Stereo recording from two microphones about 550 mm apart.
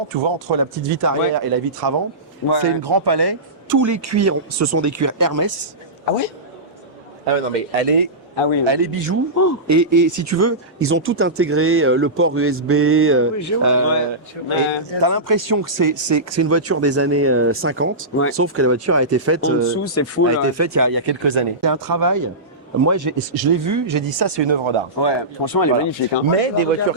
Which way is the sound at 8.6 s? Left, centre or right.
Right.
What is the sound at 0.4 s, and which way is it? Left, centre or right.
Speech, right.